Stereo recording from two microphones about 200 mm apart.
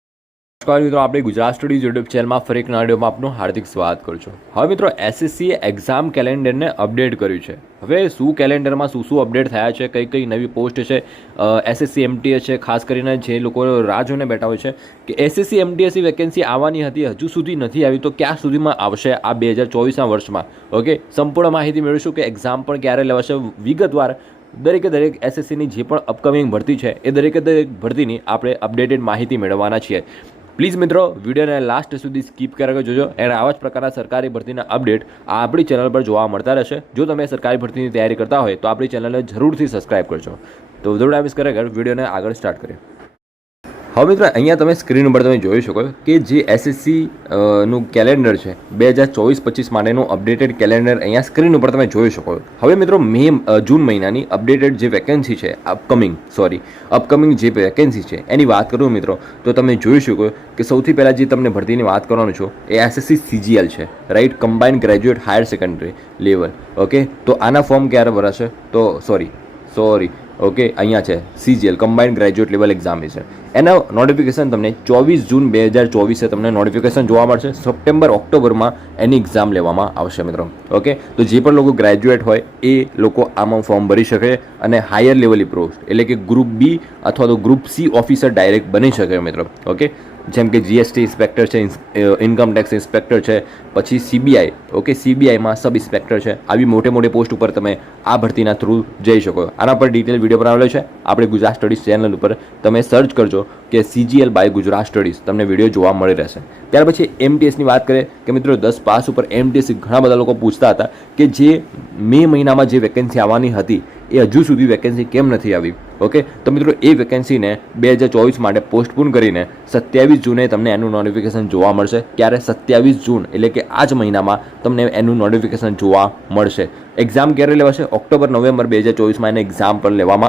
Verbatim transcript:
નમસ્કાર મિત્રો, આપણે ગુજરાત સ્ટડીઝ યુટ્યુબ ચેનલમાં ફરી એક નવા વિડીયોમાં આપનું હાર્દિક સ્વાગત કરું છું. હવે મિત્રો, એસએસસીએ એક્ઝામ કેલેન્ડરને અપડેટ કર્યું છે. હવે શું કેલેન્ડરમાં શું શું અપડેટ થયા છે, કઈ કઈ નવી પોસ્ટ છે, એસએસસી એમટીએ છે, ખાસ કરીને જે લોકો રાહ જોઈને બેઠા હોય છે કે એસએસસી એમટીએસની વેકેન્સી આવવાની હતી, હજુ સુધી નથી આવી, તો ક્યાં સુધીમાં આવશે આ બે હજાર ચોવીસના વર્ષમાં. ઓકે, સંપૂર્ણ માહિતી મેળવીશું કે એક્ઝામ પણ ક્યારે લેવાશે, વિગતવાર દરેકે દરેક એસએસસીની જે પણ અપકમિંગ ભરતી છે એ દરેકે દરેક ભરતીની આપણે અપડેટેડ માહિતી મેળવવાના છીએ. પ્લીઝ મિત્રો, વિડીયોને લાસ્ટ સુધી સ્કીપ કરીને જોજો, અને આવા જ પ્રકારના સરકારી ભરતીના અપડેટ આપણી ચેનલ પર જોવા મળતા રહેશે. જો તમે સરકારી ભરતીની તૈયારી કરતા હોય તો આપણી ચેનલને જરૂરથી સબસ્ક્રાઈબ કરજો. તો વધુ ટાઈમ કરે વિડીયોને આગળ સ્ટાર્ટ કરીએ. હવે મિત્રો, અહીંયા તમે સ્ક્રીન ઉપર તમે જોઈ શકો કે જે એસએસસી નું કેલેન્ડર છે બે હજાર ચોવીસ પચીસ માટેનું અપડેટેડ કેલેન્ડર અહીંયા સ્ક્રીન ઉપર તમે જોઈ શકો. હવે મિત્રો, મે જૂન મહિનાની અપડેટેડ જે વેકેન્સી છે, અપકમિંગ સોરી અપકમિંગ જે વેકેન્સી છે એની વાત કરું મિત્રો, તો તમે જોઈ શકો કે સૌથી પહેલાં જે તમને ભરતીની વાત કરવાનું છું એ એસએસસી સીજીએલ છે, right, combined graduate higher secondary level. Okay, તો આના ફોર્મ ક્યારે ભરાશે? તો સોરી સોરી ઓકે અહીંયા છે CGL combined graduate level examination. એના નોટિફિકેશન તમને ચોવીસ જૂન બે હજાર ચોવીસે તમને નોટિફિકેશન જોવા મળશે. સપ્ટેમ્બર ઓક્ટોબરમાં એની એક્ઝામ લેવામાં આવશે મિત્રો. ઓકે, તો જે પણ લોકો ગ્રેજ્યુએટ હોય એ લોકો આમાં ફોર્મ ભરી શકે અને હાયર લેવલની પોસ્ટ એટલે કે ગ્રુપ બી અથવા તો ગ્રુપ સી ઓફિસર ડાયરેક્ટ બની શકે મિત્રો. ઓકે, જેમ કે જીએસટી ઇન્સ્પેક્ટર છે, ઇન્કમ ટેક્સ ઇન્સ્પેક્ટર છે, પછી સીબીઆઈ ઓકે સીબીઆઈમાં સબ ઇન્સ્પેક્ટર છે, આવી મોટે મોટે પોસ્ટ ઉપર તમે આ ભરતીના થ્રુ જઈ શકો. આના પર ડિટેલ વિડીયો બનાવેલો છે આપણે ગુજરાત સ્ટડીઝ ચેનલ ઉપર, તમે સર્ચ કરજો કે સીજીએલ બાય ગુજરાત સ્ટડીઝ, તમને વિડીયો જોવા મળી રહેશે. ત્યાર પછી એમટીએસની વાત કરીએ કે મિત્રો, દસ પાસ ઉપર એમટીએસ ઘણા બધા લોકો પૂછતા હતા કે જે મે મહિનામાં જે વેકેન્સી આવવાની હતી એ હજુ સુધી વેકેન્સી કેમ નથી આવી. ઓકે, તો મિત્રો એ વેકેન્સીને બે હજાર ચોવીસ માટે પોસ્ટપોન કરીને સત્યાવીસ જૂને તમને એનું નોટિફિકેશન જોવા મળશે. ક્યારે? સત્યાવીસ જૂન એટલે કે આ જ મહિનામાં તમને એનું નોટિફિકેશન જોવા મળશે. એક્ઝામ ક્યારે લેવાશે? ઓક્ટોબર નવેમ્બર બે હજાર ચોવીસમાં એને એક્ઝામ પણ લેવામાં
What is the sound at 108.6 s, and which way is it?
Speech, centre (ahead or behind).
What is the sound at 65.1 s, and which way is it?
Speech, centre (ahead or behind).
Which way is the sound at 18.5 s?
Centre (ahead or behind).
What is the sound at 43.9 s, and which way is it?
Speech, 5° right (ahead or behind).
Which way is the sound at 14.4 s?
25° left (ahead or behind).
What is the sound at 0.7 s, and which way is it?
Speech, centre (ahead or behind).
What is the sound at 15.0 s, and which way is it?
Speech, centre (ahead or behind).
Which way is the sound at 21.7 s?
Centre (ahead or behind).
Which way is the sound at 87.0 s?
Centre (ahead or behind).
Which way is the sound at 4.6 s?
5° right (ahead or behind).